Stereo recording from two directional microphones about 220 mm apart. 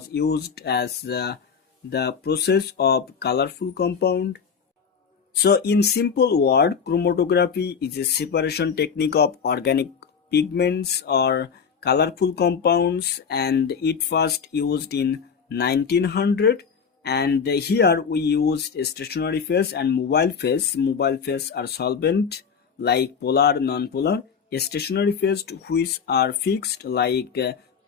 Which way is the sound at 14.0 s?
45° left (ahead or behind).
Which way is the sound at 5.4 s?
45° left (ahead or behind).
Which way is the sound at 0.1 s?
50° left (ahead or behind).